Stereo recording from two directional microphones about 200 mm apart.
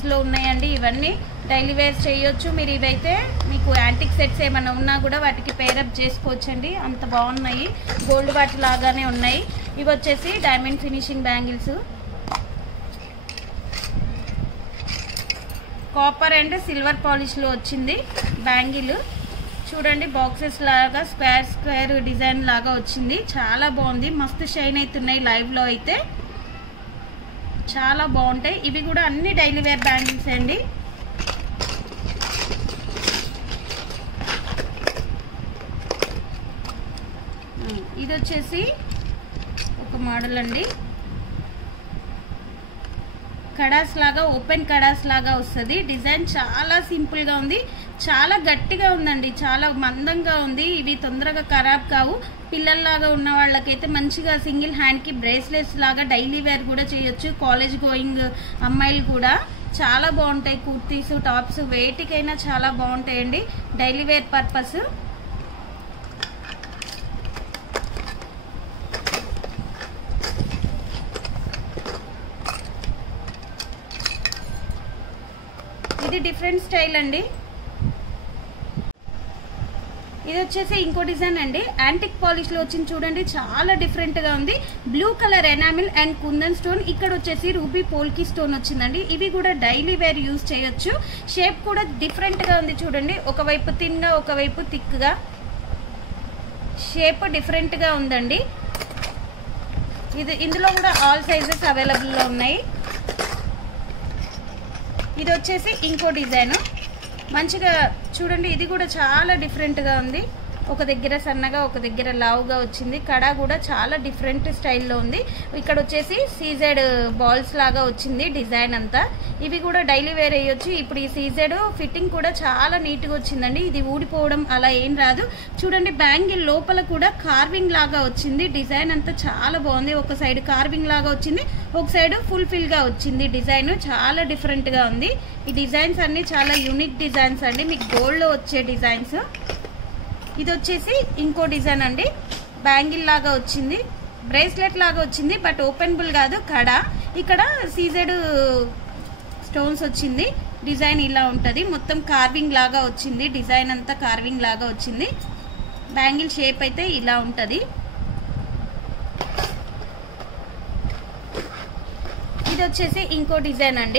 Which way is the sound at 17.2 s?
50° right (ahead or behind).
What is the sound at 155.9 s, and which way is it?
A woman's voice, 45° right (ahead or behind).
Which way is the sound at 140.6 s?
45° right (ahead or behind).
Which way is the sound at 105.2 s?
45° right (ahead or behind).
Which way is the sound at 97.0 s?
50° right (ahead or behind).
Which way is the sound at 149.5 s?
45° right (ahead or behind).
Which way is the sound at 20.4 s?
55° right (ahead or behind).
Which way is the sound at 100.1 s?
55° right (ahead or behind).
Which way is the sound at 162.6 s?
50° right (ahead or behind).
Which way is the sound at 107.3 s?
45° right (ahead or behind).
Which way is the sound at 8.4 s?
55° right (ahead or behind).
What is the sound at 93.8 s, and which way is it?
A woman's voice, 55° right (ahead or behind).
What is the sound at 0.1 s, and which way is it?
A woman's voice, 55° right (ahead or behind).